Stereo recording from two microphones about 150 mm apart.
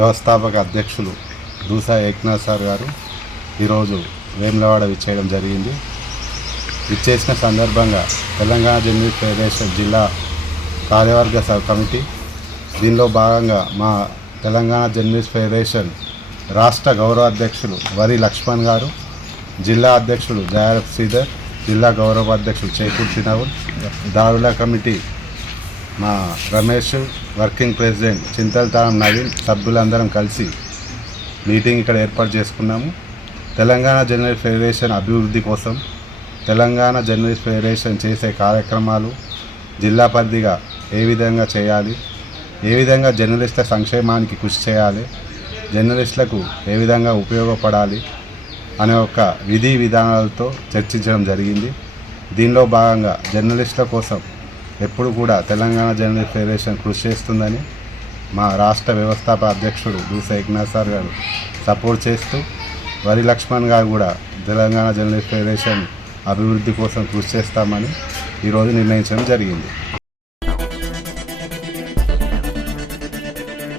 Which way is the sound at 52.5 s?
25° right (ahead or behind).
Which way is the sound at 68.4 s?
50° right (ahead or behind).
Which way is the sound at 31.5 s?
55° right (ahead or behind).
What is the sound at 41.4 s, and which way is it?
Speech, 55° right (ahead or behind).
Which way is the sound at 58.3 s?
25° right (ahead or behind).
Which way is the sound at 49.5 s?
55° right (ahead or behind).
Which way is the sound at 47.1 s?
30° right (ahead or behind).